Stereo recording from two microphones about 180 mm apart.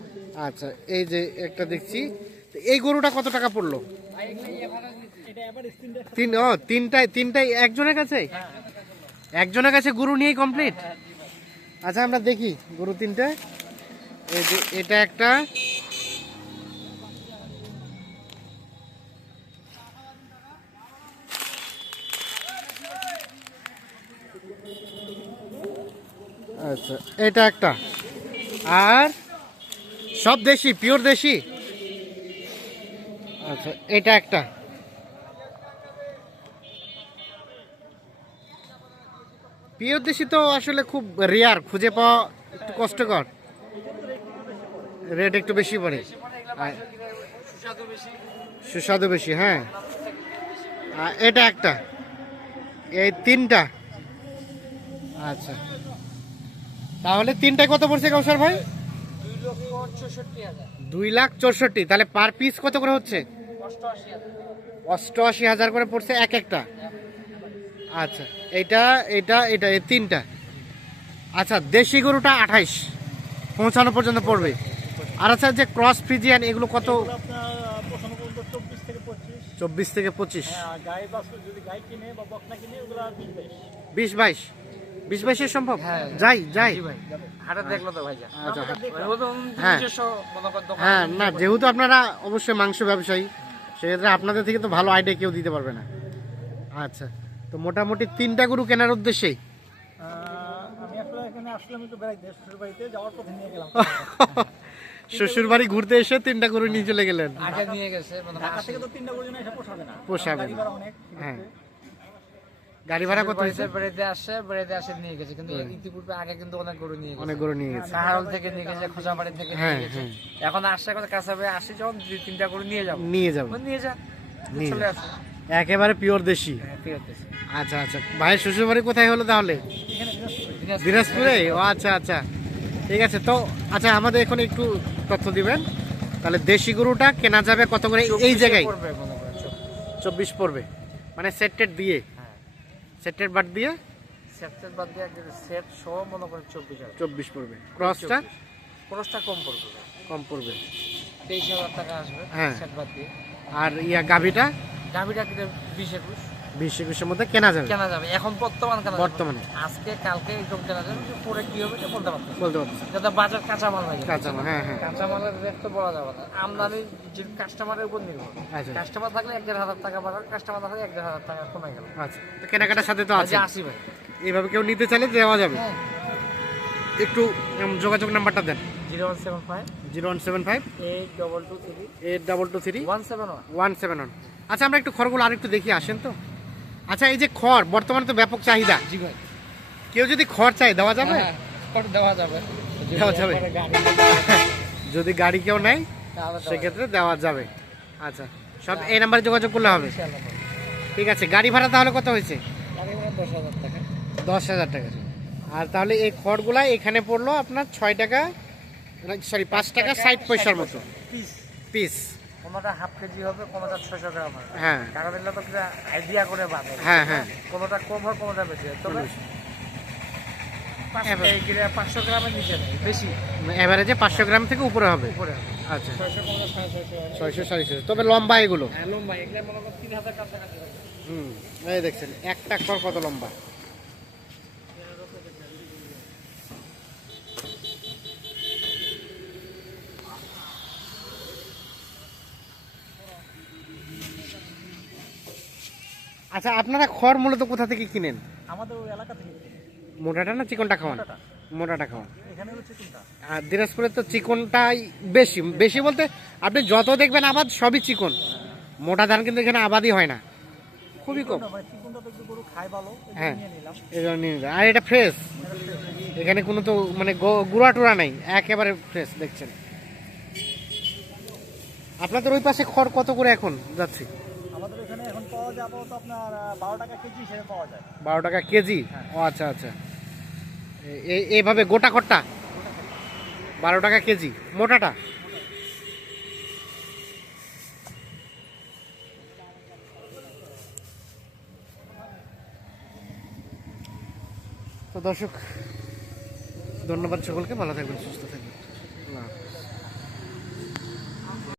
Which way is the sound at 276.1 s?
15° right (ahead or behind).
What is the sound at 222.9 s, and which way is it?
Speech, 20° right (ahead or behind).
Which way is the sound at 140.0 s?
Centre (ahead or behind).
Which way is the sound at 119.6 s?
Centre (ahead or behind).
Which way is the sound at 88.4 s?
5° left (ahead or behind).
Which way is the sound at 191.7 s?
70° right (ahead or behind).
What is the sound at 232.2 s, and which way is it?
Speech, centre (ahead or behind).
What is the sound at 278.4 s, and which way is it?
Speech, 10° right (ahead or behind).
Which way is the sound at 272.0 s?
10° right (ahead or behind).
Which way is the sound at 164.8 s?
25° right (ahead or behind).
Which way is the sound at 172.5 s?
5° right (ahead or behind).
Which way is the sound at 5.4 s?
40° left (ahead or behind).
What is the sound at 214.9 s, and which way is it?
Speech, 15° right (ahead or behind).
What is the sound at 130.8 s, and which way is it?
Speech, centre (ahead or behind).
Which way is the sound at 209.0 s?
Centre (ahead or behind).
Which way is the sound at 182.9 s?
15° right (ahead or behind).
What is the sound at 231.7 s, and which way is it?
Speech, 5° right (ahead or behind).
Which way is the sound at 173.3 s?
20° right (ahead or behind).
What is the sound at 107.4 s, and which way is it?
A man's voice, 25° right (ahead or behind).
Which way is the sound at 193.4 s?
45° right (ahead or behind).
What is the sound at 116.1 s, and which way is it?
A man's voice, 20° right (ahead or behind).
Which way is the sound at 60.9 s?
5° right (ahead or behind).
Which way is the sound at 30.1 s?
10° right (ahead or behind).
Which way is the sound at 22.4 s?
Centre (ahead or behind).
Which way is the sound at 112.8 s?
5° right (ahead or behind).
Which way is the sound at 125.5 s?
10° left (ahead or behind).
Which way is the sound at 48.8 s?
10° left (ahead or behind).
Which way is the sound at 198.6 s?
Centre (ahead or behind).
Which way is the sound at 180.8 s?
15° right (ahead or behind).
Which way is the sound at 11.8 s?
20° right (ahead or behind).